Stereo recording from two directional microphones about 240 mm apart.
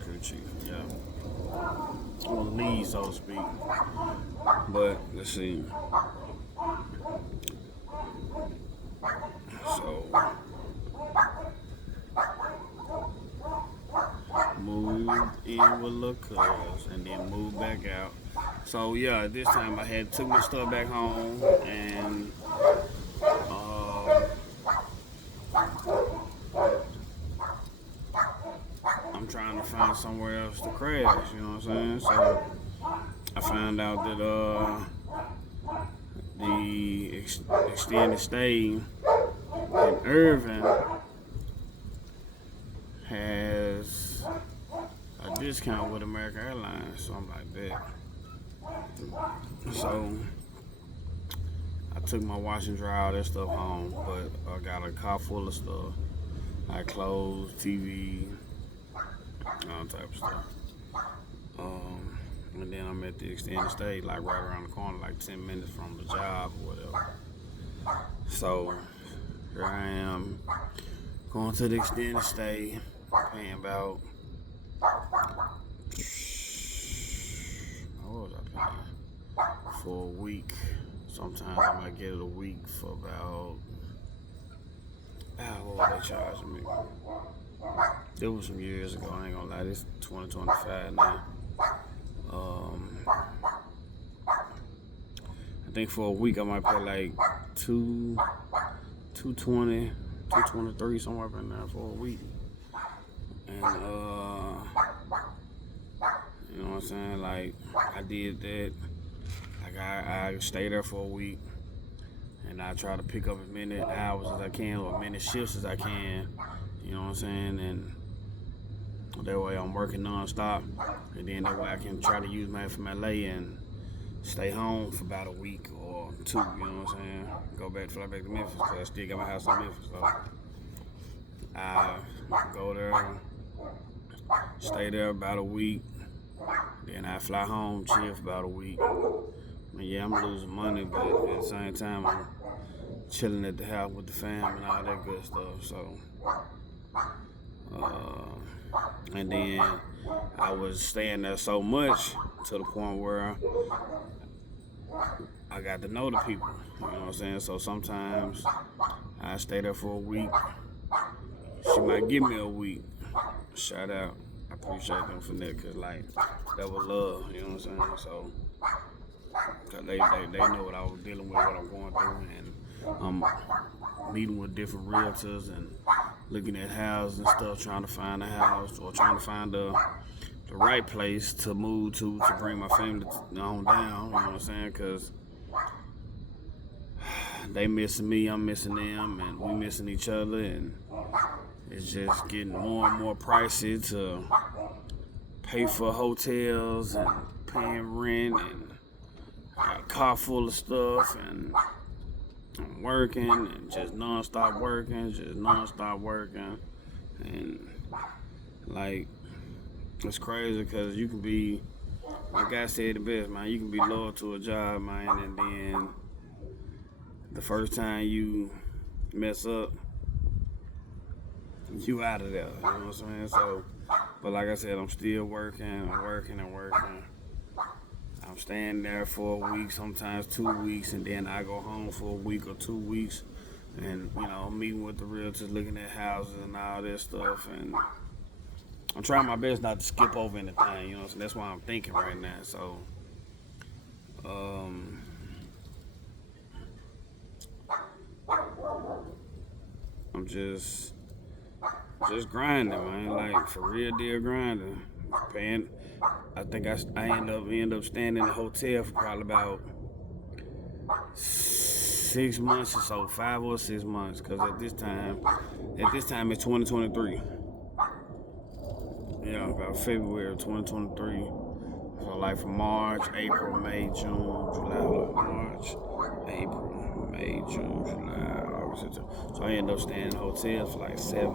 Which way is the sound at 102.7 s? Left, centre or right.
Right.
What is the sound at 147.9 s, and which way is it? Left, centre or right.
Speech, centre.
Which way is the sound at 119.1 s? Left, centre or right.
Centre.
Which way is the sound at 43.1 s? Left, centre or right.
Centre.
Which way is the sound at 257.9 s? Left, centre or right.
Centre.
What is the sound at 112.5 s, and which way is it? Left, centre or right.
Speech, centre.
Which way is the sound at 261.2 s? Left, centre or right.
Centre.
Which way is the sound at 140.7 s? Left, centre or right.
Centre.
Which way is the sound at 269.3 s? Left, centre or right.
Centre.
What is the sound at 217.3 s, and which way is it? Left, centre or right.
Speech, centre.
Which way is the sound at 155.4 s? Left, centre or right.
Centre.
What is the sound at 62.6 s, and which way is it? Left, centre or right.
Speech, centre.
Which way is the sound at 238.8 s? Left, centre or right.
Centre.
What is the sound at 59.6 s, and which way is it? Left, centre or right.
Speech, centre.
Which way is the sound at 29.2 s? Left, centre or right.
Centre.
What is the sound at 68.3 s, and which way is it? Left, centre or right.
Speech, centre.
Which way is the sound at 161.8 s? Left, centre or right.
Centre.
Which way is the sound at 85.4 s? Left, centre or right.
Centre.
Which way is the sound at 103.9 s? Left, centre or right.
Centre.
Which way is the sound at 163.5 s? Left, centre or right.
Centre.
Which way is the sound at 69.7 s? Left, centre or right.
Centre.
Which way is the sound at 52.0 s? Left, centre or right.
Centre.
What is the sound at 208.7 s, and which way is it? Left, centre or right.
Speech, centre.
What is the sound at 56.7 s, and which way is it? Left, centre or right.
Speech, centre.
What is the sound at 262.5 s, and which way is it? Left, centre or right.
Speech, centre.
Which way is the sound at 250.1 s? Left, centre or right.
Centre.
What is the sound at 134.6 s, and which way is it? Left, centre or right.
Speech, centre.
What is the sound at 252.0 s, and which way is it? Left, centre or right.
Speech, centre.